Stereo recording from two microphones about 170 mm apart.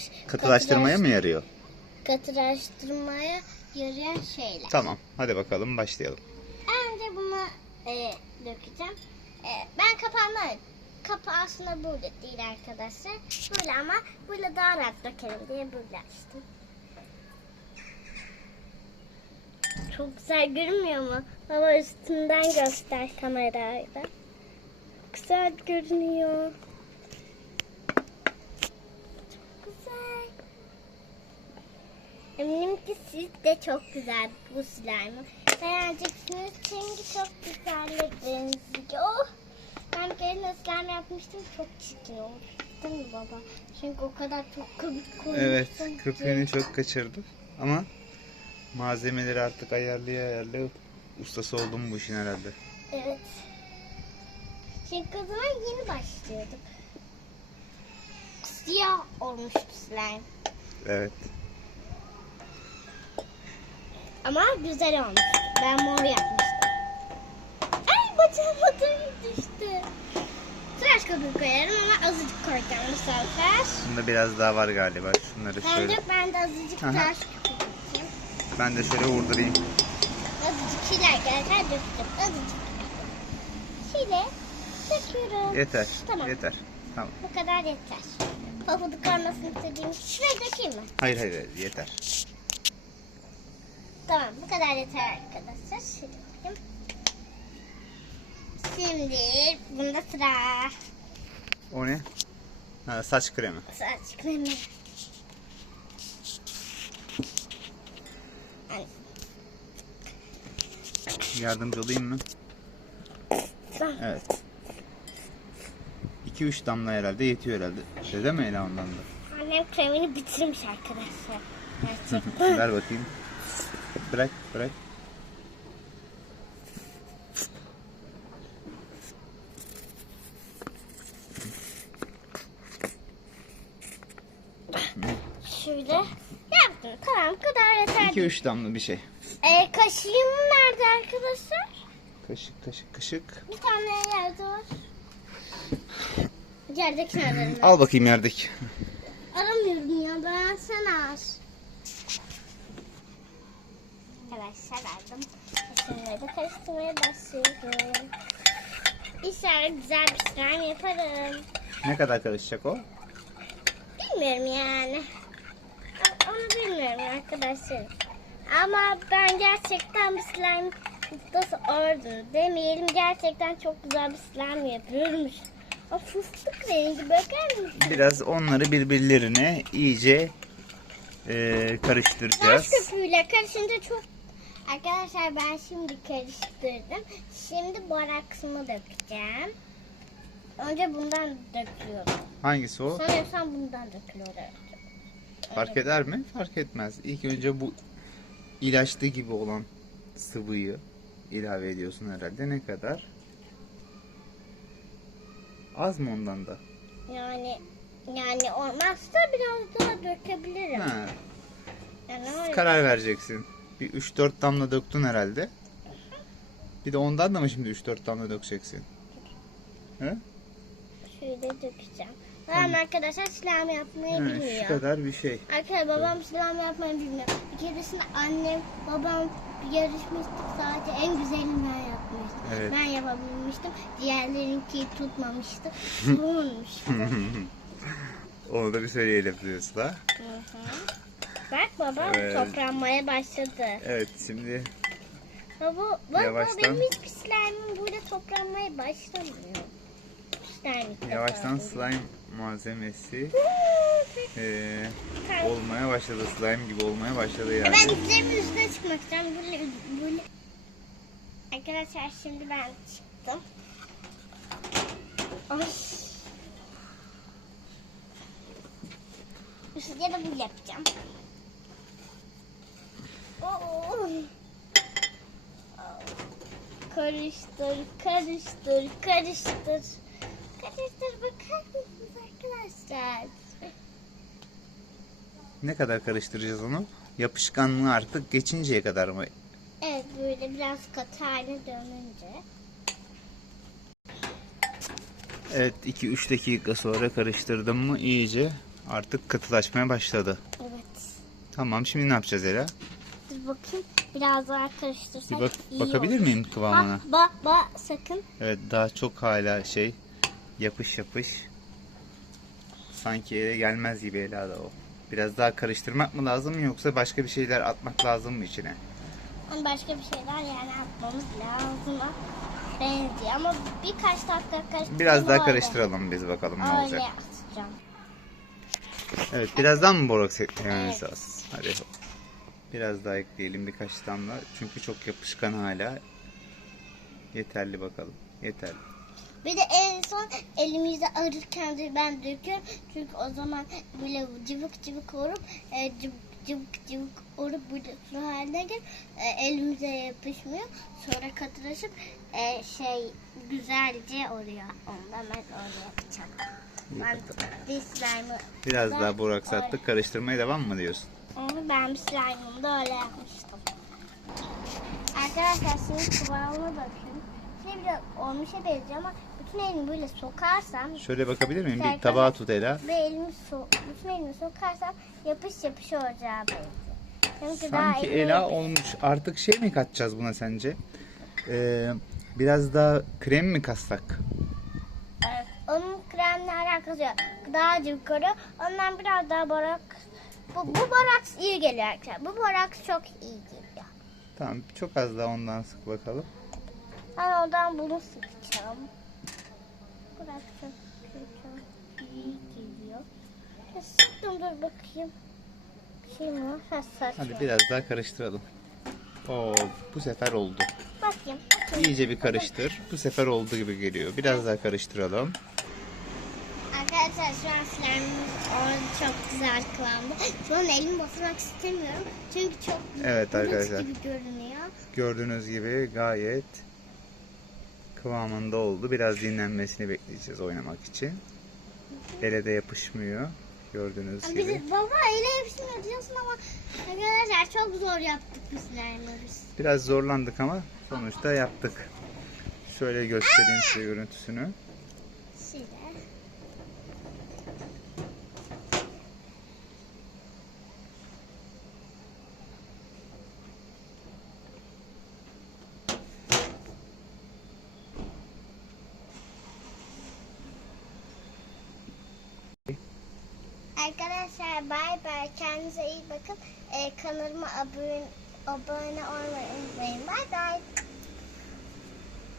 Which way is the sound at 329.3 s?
25° left (ahead or behind).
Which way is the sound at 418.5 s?
45° left (ahead or behind).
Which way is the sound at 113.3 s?
10° left (ahead or behind).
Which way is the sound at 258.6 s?
70° left (ahead or behind).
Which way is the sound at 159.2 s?
25° left (ahead or behind).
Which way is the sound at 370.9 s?
Centre (ahead or behind).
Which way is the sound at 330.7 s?
30° left (ahead or behind).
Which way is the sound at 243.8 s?
10° left (ahead or behind).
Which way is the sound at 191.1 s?
30° left (ahead or behind).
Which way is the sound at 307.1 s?
35° left (ahead or behind).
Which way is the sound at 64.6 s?
40° left (ahead or behind).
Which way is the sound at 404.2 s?
35° left (ahead or behind).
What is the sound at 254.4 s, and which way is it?
Speech, 20° left (ahead or behind).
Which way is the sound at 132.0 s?
10° left (ahead or behind).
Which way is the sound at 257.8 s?
40° left (ahead or behind).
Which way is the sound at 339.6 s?
45° left (ahead or behind).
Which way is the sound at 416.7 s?
20° left (ahead or behind).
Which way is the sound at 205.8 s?
15° left (ahead or behind).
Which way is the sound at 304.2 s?
30° left (ahead or behind).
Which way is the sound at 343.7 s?
70° left (ahead or behind).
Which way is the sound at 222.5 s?
50° left (ahead or behind).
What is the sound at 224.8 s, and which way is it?
Speech, 15° left (ahead or behind).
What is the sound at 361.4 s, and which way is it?
A child's voice, 30° left (ahead or behind).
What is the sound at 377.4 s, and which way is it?
Speech, 10° left (ahead or behind).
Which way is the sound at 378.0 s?
5° right (ahead or behind).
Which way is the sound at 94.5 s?
70° left (ahead or behind).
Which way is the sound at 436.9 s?
45° left (ahead or behind).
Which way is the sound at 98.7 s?
70° left (ahead or behind).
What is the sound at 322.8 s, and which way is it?
Speech, 30° left (ahead or behind).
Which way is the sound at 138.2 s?
Centre (ahead or behind).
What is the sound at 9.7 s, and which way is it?
Speech, 25° left (ahead or behind).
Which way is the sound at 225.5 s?
45° left (ahead or behind).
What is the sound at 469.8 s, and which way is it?
Child singing, 15° left (ahead or behind).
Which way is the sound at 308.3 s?
30° left (ahead or behind).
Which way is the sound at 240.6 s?
25° left (ahead or behind).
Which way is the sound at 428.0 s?
15° left (ahead or behind).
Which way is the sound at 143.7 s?
55° left (ahead or behind).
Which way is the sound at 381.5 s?
20° right (ahead or behind).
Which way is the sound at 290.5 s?
25° left (ahead or behind).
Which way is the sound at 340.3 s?
75° left (ahead or behind).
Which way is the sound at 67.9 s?
35° left (ahead or behind).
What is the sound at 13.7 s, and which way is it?
Speech, 25° left (ahead or behind).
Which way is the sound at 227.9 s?
40° left (ahead or behind).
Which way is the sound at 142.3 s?
25° left (ahead or behind).